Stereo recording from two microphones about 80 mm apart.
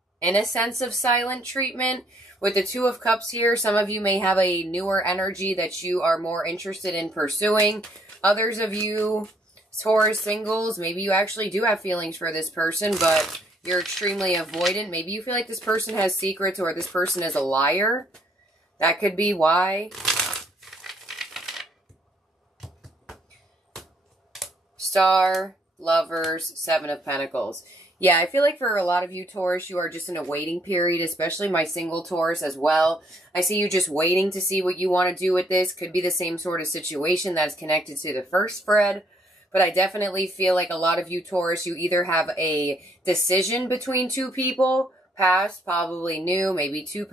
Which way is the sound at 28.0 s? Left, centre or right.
Left.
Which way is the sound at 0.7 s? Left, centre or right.
Centre.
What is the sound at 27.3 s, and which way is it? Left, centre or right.
Speech, centre.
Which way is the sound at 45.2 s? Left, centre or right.
Centre.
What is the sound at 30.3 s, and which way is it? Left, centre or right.
Speech, left.